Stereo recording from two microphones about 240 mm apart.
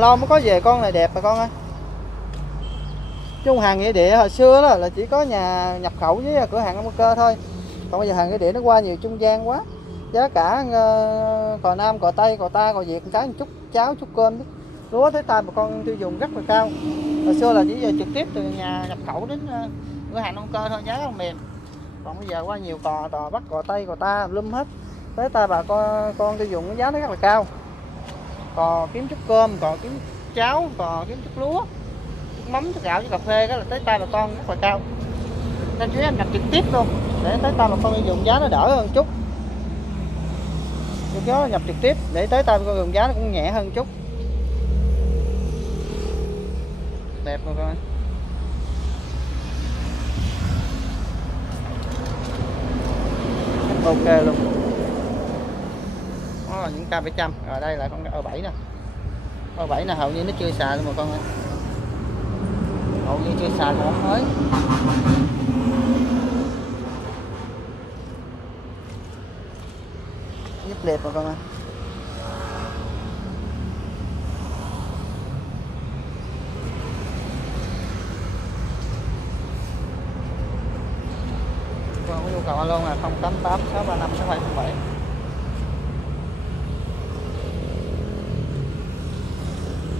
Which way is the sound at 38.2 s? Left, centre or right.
Left.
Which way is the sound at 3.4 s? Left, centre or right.
Centre.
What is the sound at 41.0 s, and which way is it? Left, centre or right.
Speech, centre.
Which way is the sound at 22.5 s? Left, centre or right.
Centre.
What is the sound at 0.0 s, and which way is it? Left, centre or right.
Speech, centre.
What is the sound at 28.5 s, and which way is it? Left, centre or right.
Speech, centre.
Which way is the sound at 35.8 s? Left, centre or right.
Centre.